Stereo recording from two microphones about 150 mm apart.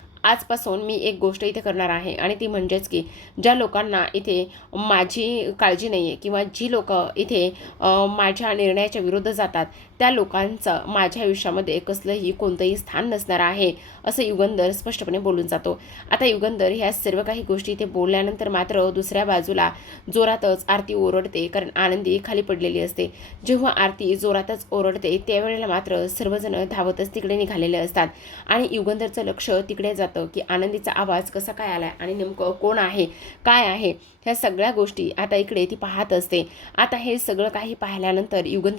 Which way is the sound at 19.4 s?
60° left (ahead or behind).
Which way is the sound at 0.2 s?
55° left (ahead or behind).